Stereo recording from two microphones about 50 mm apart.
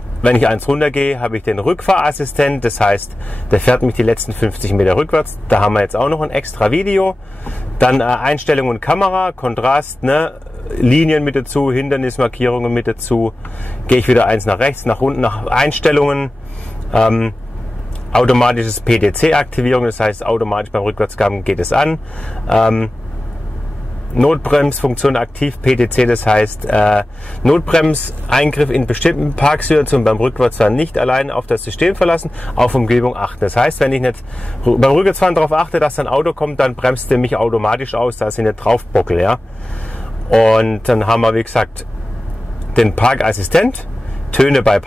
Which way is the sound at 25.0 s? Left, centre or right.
Centre.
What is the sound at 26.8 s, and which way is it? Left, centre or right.
Speech, centre.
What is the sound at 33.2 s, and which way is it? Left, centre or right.
Speech, left.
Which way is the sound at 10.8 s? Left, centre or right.
Centre.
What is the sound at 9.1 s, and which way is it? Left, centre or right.
Speech, left.